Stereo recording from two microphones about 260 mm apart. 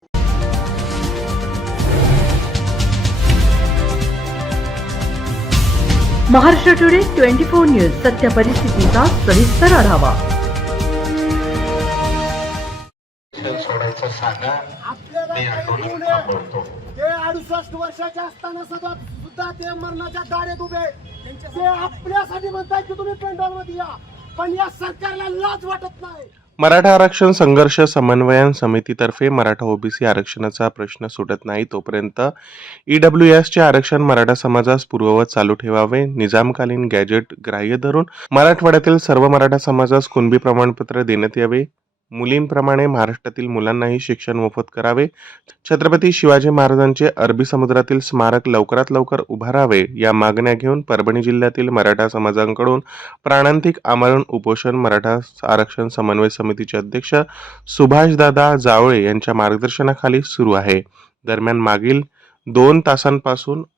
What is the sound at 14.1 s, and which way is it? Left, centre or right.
A man's voice, centre.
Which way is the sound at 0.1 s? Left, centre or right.
Centre.